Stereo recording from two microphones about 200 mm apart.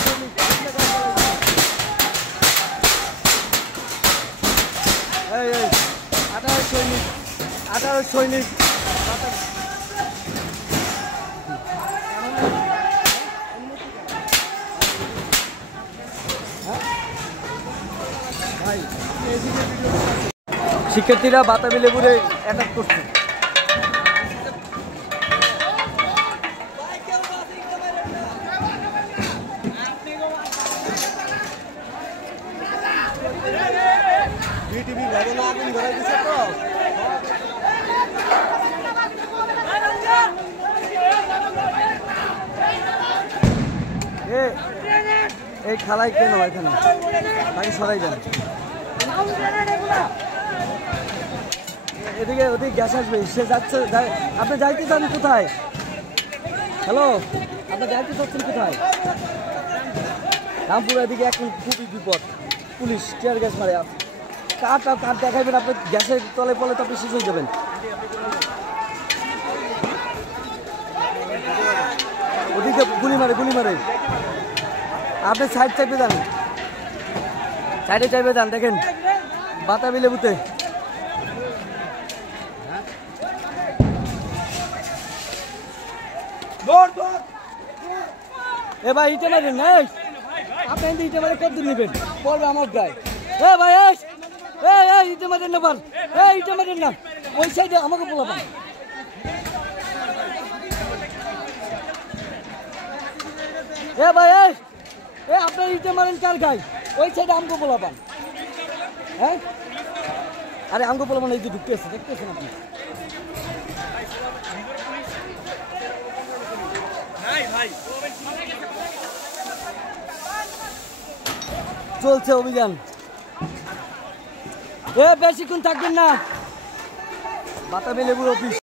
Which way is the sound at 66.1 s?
20° right (ahead or behind).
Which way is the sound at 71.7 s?
50° left (ahead or behind).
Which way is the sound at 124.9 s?
25° left (ahead or behind).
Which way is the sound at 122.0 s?
20° left (ahead or behind).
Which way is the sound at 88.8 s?
20° left (ahead or behind).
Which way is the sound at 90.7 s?
25° left (ahead or behind).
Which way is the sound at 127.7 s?
5° left (ahead or behind).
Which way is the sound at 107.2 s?
30° left (ahead or behind).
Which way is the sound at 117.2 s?
55° left (ahead or behind).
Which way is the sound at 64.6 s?
15° right (ahead or behind).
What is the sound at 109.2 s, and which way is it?
Speech, 30° left (ahead or behind).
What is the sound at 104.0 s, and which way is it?
Speech, 20° left (ahead or behind).